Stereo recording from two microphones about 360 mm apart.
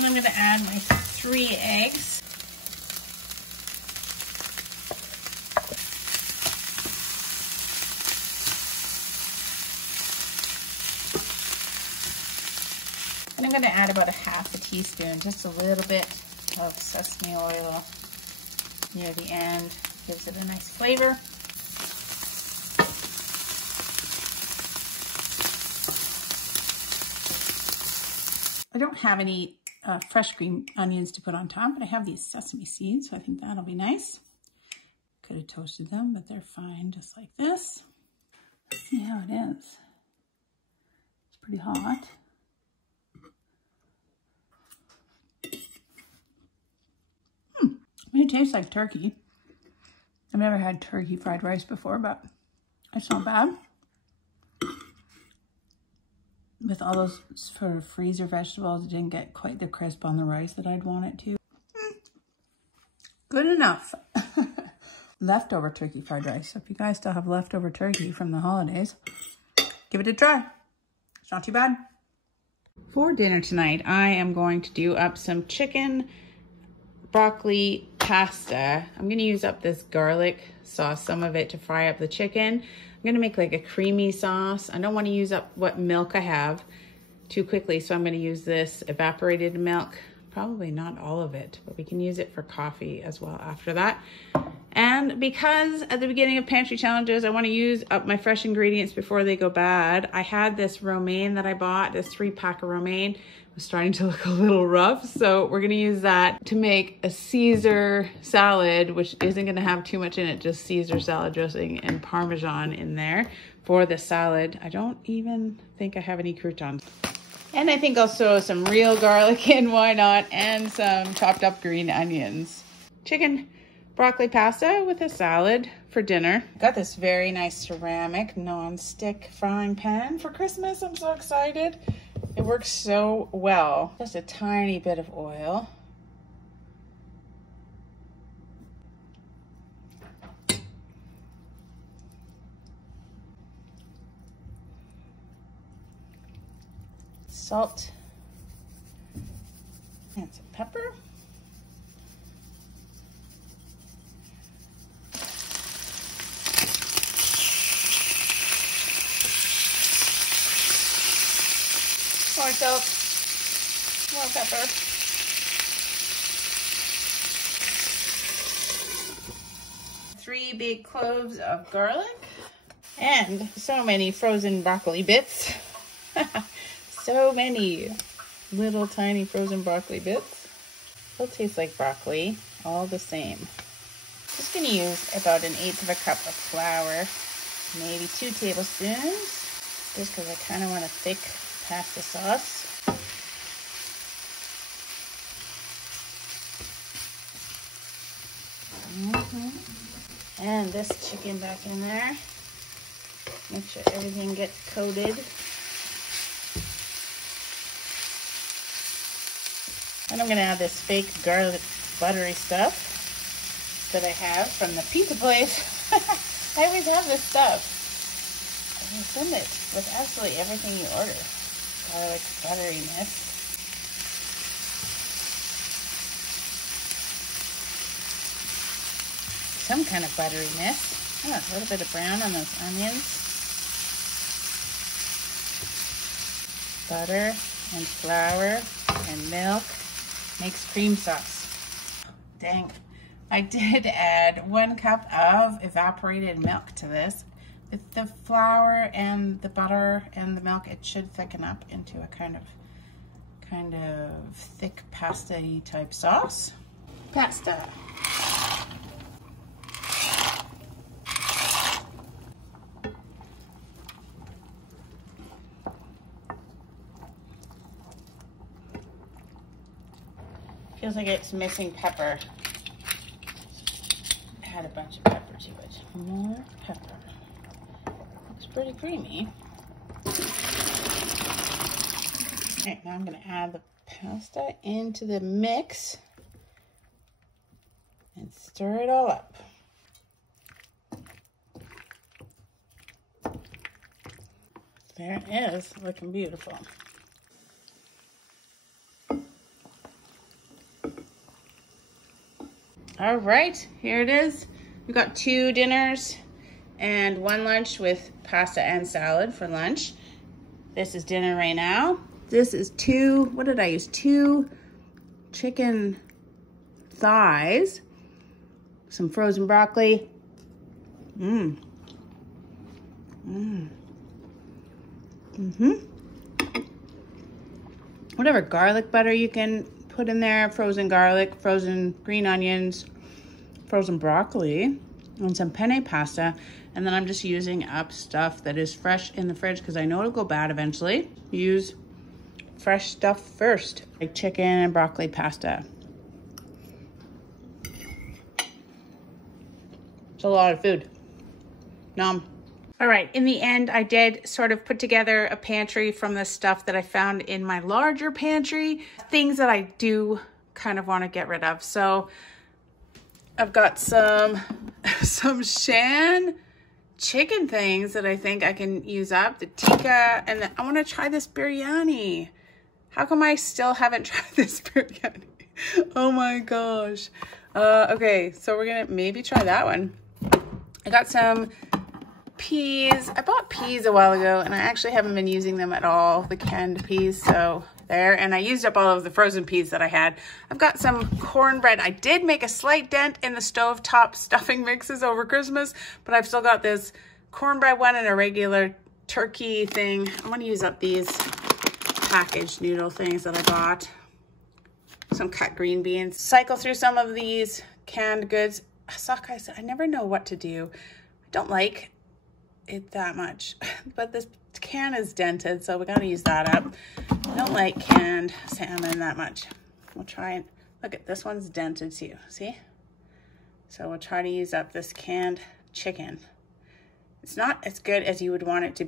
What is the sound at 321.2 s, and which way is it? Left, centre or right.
Speech, centre.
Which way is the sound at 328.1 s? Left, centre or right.
Centre.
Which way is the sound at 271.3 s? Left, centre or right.
Centre.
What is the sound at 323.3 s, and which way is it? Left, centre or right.
Speech, centre.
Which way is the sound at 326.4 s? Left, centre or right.
Centre.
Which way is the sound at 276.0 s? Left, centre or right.
Centre.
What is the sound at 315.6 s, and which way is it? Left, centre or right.
Speech, left.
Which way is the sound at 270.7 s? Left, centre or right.
Centre.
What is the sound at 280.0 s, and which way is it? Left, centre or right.
Water, centre.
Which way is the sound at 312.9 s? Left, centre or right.
Left.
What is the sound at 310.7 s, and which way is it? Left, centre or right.
Speech, centre.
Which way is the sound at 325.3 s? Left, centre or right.
Centre.